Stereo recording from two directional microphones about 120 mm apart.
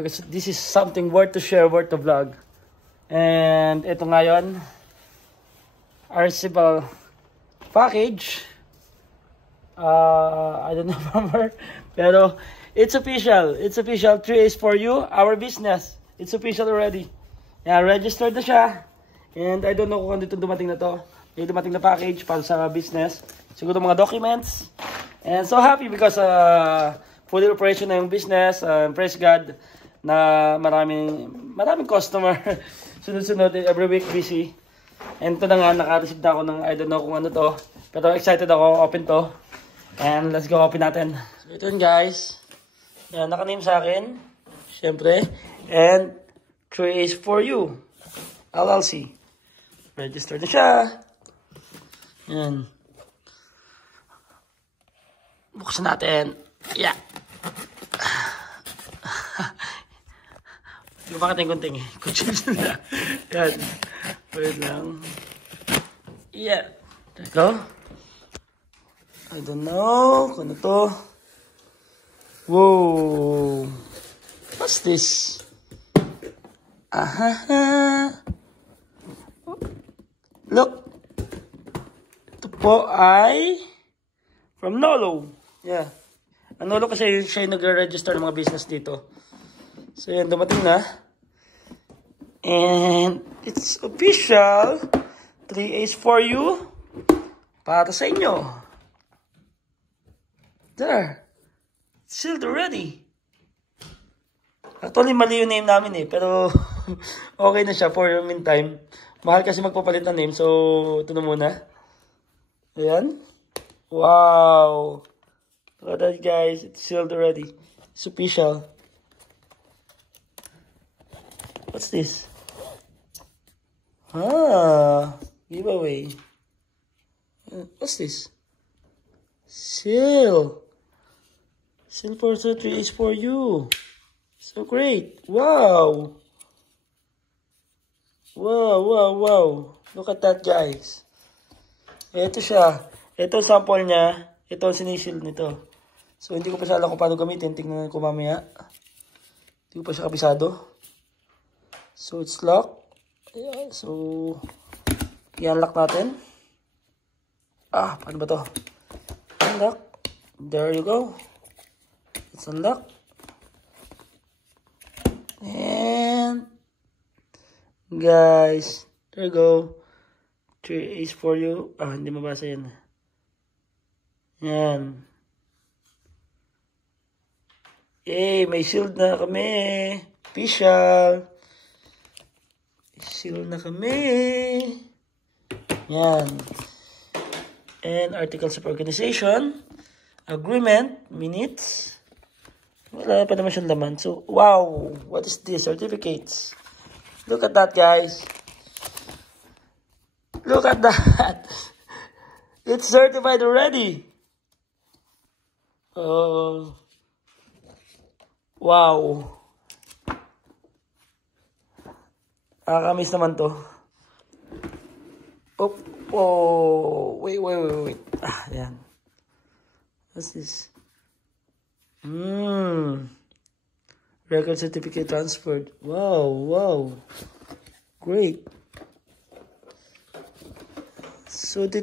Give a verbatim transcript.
This is something worth to share, worth to vlog. And ito ngayon, Arcibal package. Uh, I don't know from where, pero it's official. It's official. three A's for you, our business. It's official already. Yeah, registered na siya. And I don't know kung dito dumating na to. May dumating na package para sa business. Siguro mga documents. And so happy because uh, fully operation na yung business. Uh, praise God na maraming maraming customer. Sunod-sunod, every week busy. And ito na nga, naka-receive na ako ng I don't know kung ano to. Pero excited ako, open to. And let's go, open natin. So ito yun guys. Yan, naka-name sa akin. Siyempre. And three A's for you, L L C. Registered na siya. Yan. Buksan natin. Yeah. Hindi ko makating-kunting eh. Kuchips na. Yan. Wait lang. Yeah. Ito. I don't know. Kung ano to. Whoa. What's this? Aha. Look. Ito po ay from Nolo. Yeah. Ang Nolo kasi siya yung nag-register ng mga business dito. So yan, dumating na. And it's official. three A's for you. Para sa inyo. There. Sealed already. Actually, mali yung name namin eh. Pero okay na siya for the meantime. Mahal kasi magpapalit ng name. So, ito na muna. Ayan. Wow. Look at that guys. It's sealed already. It's official. What's this? Ah, giveaway. What's this? Seal. Seal for three A's for you. So great. Wow. Wow, wow, wow. Look at that guys. Ito siya. Ito sample niya. Ito ang sinisil nito. So hindi ko pa siya alam kung paano gamitin. Tingnan ko mamaya. Hindi ko pa siya kabisado. So it's locked. Ayan. So i-unlock natin. Ah, paano ba to? Unlock. There you go. It's unlocked. And guys, there you go. three A's for you. Ah, hindi mabasa yan. Yan. Eh, may shield na kami. Official. Shield na kami. Yan. And articles of organization. Agreement. Minutes. Wala pa naman siyang laman. So, wow. What is this? Certificates. Look at that, guys. Look at that. It's certified already. Oh. Wow. Nakakamiss naman to. Oh, oh. Wait, wait, wait, wait. Ah, yan. What's this? Hmm. Record certificate transferred. Wow, wow. Great. So,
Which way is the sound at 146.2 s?
25° left (ahead or behind).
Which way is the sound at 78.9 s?
30° left (ahead or behind).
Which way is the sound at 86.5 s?
15° left (ahead or behind).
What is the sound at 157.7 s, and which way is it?
Speech, 20° left (ahead or behind).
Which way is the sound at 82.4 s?
35° left (ahead or behind).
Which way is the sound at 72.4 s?
30° left (ahead or behind).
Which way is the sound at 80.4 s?
30° left (ahead or behind).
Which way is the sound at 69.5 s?
25° left (ahead or behind).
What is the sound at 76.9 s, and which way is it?
Speech, 25° left (ahead or behind).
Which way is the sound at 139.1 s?
50° left (ahead or behind).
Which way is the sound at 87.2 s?
35° left (ahead or behind).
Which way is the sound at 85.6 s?
25° left (ahead or behind).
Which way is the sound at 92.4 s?
15° left (ahead or behind).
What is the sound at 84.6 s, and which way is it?
A man's voice, 15° left (ahead or behind).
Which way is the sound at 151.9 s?
30° left (ahead or behind).